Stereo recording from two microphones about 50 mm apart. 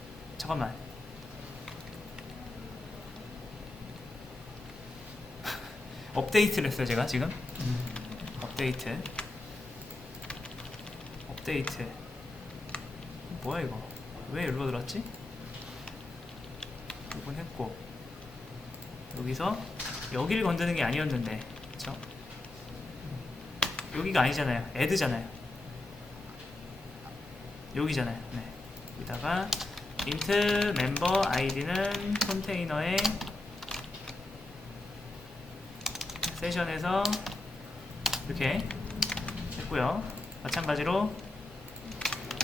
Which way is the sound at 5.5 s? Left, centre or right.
Centre.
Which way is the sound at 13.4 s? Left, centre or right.
Centre.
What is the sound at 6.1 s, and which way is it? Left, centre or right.
Speech, centre.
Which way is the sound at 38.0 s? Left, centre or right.
Centre.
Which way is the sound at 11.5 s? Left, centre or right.
Centre.